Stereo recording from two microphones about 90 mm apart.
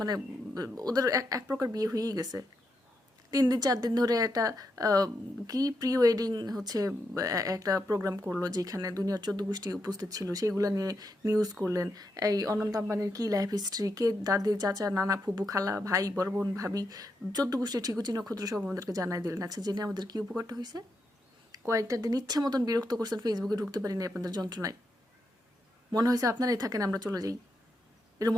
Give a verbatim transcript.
মানে ওদের এক প্রকার বিয়ে হয়েই গেছে। তিন দিন চার দিন ধরে একটা কি প্রি ওয়েডিং হচ্ছে একটা প্রোগ্রাম করলো, যেখানে দুনিয়ার চোদ্দ গোষ্ঠী উপস্থিত ছিল, সেইগুলো নিয়ে নিউজ করলেন। এই অনন্ত আম্বানির কি লাইফ হিস্ট্রি, কে দাদি চাচা নানা ফুবু খালা ভাই বড় বোন ভাবি চোদ্দ গোষ্ঠীর ঠিকুচি নক্ষত্র সব আমাদেরকে জানাই দিলেন। আচ্ছা, জেনে আমাদের কি উপকারটা হয়েছে? কয়েকটা দিন ইচ্ছা মতন বিরক্ত করছেন, ফেসবুকে ঢুকতে পারিনি আপনাদের যন্ত্রণায়, মনে হয়েছে আপনারাই থাকেন আমরা চলে যাই।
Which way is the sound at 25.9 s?
45° right (ahead or behind).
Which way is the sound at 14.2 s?
45° right (ahead or behind).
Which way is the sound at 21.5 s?
35° right (ahead or behind).